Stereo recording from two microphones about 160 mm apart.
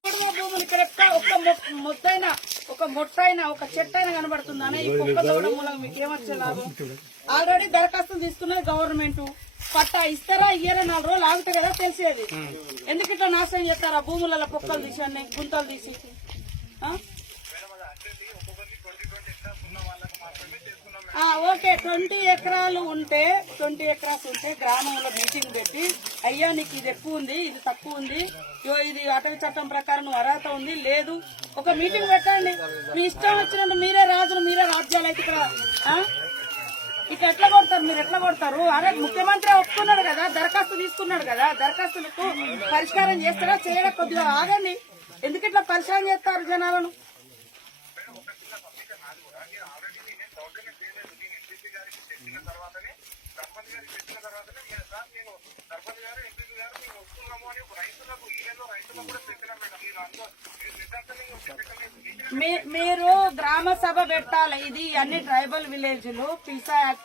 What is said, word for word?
భూములు ఇక్కడ ఒక మొత్తైనా ఒక మొట్టైనా ఒక చెట్టైనా కనబడుతుందని ఈ కుక్క తవ్వడం వల్ల మీకు ఏమొచ్చే లాభం? ఆల్రెడీ దరఖాస్తులు తీసుకున్నది గవర్నమెంట్. పట్టా ఇస్తారా ఇయ్యారా నాలుగు రోజులు ఆగితే కదా తెలిసేది. ఎందుకు ఇట్లా నాశనం చేస్తారా భూములలో పొక్కలు తీసి అన్ని గుంతలు తీసి? ఓకే, ట్వంటీ ఎకరాలు ఉంటే ట్వంటీ ఎకరాస్ ఉంటే గ్రామంలో మీటింగ్ పెట్టి అయ్యా నీకు ఇది ఎక్కువ ఉంది, ఇది తక్కువ ఉంది, ఇది అటవీ చట్టం ప్రకారం నువ్వు అర్హత ఉంది లేదు, ఒక మీటింగ్ పెట్టండి. మీ ఇష్టం వచ్చినట్టు మీరే రాజులు మీరే రాజ్యాలు అయితే ఇక్కడ ఇట్లా ఎట్లా కొడతారు? మీరు ఎట్లా కొడతారు? అరే ముఖ్యమంత్రి ఒప్పుకున్నాడు కదా, దరఖాస్తు తీసుకున్నాడు కదా, దరఖాస్తులకు పరిష్కారం చేస్తారా చేయడం? కొద్దిగా ఆగండి. ఎందుకు ఇట్లా పరిష్కారం చేస్తారు జనాలను? మీరు గ్రామ సభ పెట్టాలి. ఇది అన్ని ట్రైబల్ విలేజ్లు పిసా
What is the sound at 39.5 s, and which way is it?
Speech, centre (ahead or behind).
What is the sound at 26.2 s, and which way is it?
A woman's voice, 40° left (ahead or behind).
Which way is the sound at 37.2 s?
30° left (ahead or behind).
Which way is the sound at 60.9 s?
20° left (ahead or behind).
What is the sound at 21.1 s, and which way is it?
Speech, 35° left (ahead or behind).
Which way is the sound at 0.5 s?
45° left (ahead or behind).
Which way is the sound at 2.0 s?
30° left (ahead or behind).